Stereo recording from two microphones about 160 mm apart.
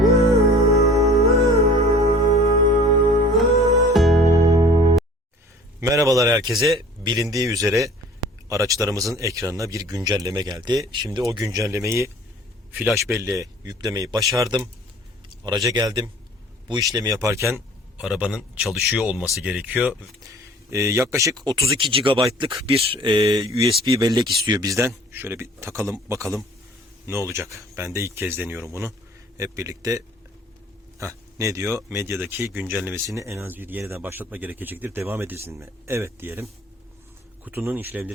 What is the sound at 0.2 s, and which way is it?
Music, 40° right (ahead or behind).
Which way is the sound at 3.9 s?
Centre (ahead or behind).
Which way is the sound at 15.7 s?
25° right (ahead or behind).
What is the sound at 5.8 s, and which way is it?
A man's voice, 20° right (ahead or behind).